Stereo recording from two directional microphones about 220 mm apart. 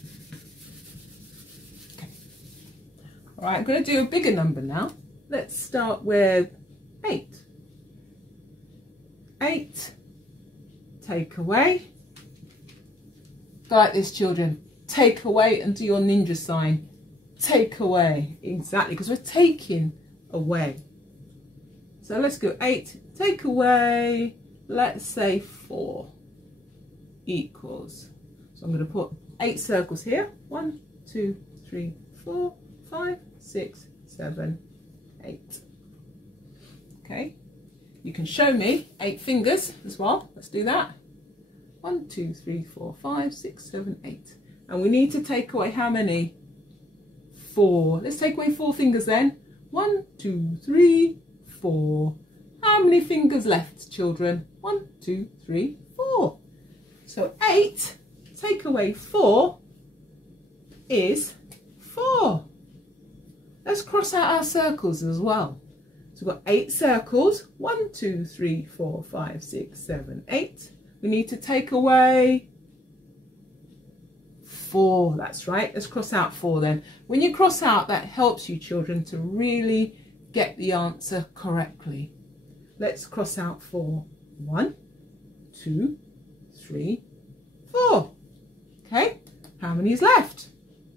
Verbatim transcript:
Okay. All right, I'm going to do a bigger number now. Let's start with eight. Eight, take away. Go like this, children. Take away and do your ninja sign. Take away. Exactly, because we're taking away. So let's go eight, take away, let's say four equals. So I'm going to put eight circles here. One, two, three, four, five, six, seven, eight. Okay. You can show me eight fingers as well. Let's do that. One, two, three, four, five, six, seven, eight. And we need to take away how many? Four. Let's take away four fingers then. One, two, three, four. How many fingers left, children? One, two, three, four. So eight, take away four is four. Let's cross out our circles as well. So we've got eight circles. One, two, three, four, five, six, seven, eight. We need to take away four. That's right. Let's cross out four then. When you cross out, that helps you, children, to really get the answer correctly. Let's cross out four. One, two, three, four. Okay. How many is left?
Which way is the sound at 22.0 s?
10° left (ahead or behind).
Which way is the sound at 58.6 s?
10° left (ahead or behind).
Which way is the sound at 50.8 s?
20° left (ahead or behind).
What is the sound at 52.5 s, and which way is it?
Speech, 25° left (ahead or behind).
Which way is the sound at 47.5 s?
20° left (ahead or behind).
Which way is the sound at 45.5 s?
20° left (ahead or behind).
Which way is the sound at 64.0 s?
20° left (ahead or behind).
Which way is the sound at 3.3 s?
25° left (ahead or behind).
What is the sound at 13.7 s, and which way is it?
A woman's voice, 20° left (ahead or behind).